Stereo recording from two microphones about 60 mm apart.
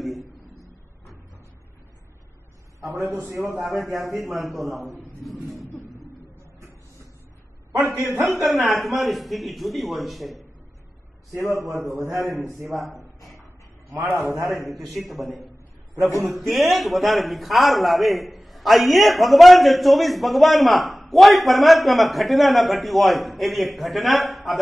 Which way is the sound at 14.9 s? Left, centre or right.
Centre.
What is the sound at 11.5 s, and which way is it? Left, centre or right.
A man's voice, right.